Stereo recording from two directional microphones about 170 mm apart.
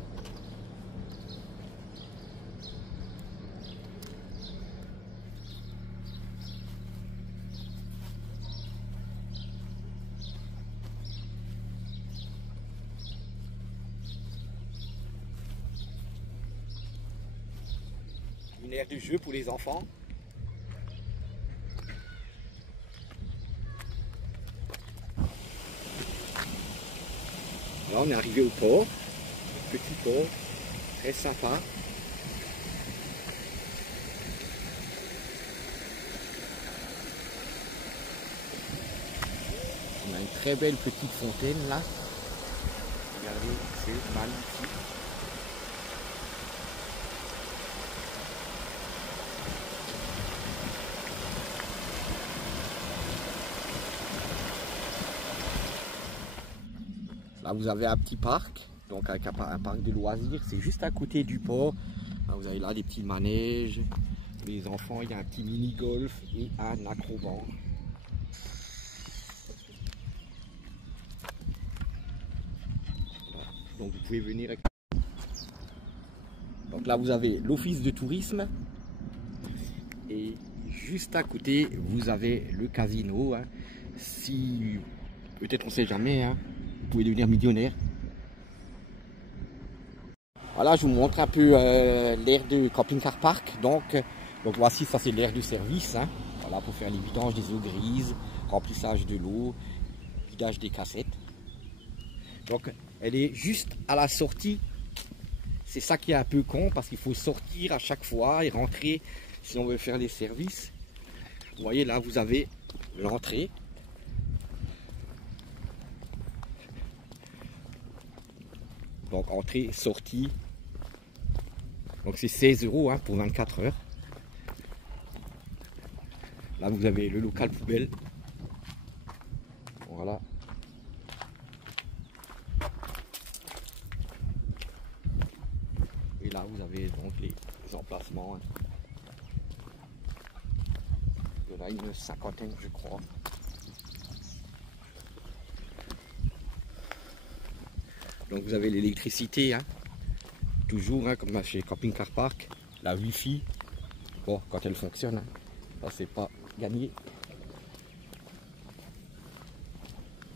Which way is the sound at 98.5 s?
35° left (ahead or behind).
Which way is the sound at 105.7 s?
60° left (ahead or behind).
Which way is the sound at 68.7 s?
60° right (ahead or behind).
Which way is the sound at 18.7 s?
45° left (ahead or behind).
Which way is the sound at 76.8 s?
30° right (ahead or behind).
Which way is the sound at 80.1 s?
55° right (ahead or behind).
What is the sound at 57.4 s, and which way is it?
Speech, 30° right (ahead or behind).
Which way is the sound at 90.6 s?
30° left (ahead or behind).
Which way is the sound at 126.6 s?
65° left (ahead or behind).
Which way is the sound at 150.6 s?
50° left (ahead or behind).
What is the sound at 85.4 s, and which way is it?
Speech, 50° right (ahead or behind).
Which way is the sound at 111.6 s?
65° left (ahead or behind).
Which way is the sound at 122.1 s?
50° left (ahead or behind).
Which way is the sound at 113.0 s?
35° left (ahead or behind).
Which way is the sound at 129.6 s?
25° left (ahead or behind).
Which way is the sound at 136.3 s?
55° left (ahead or behind).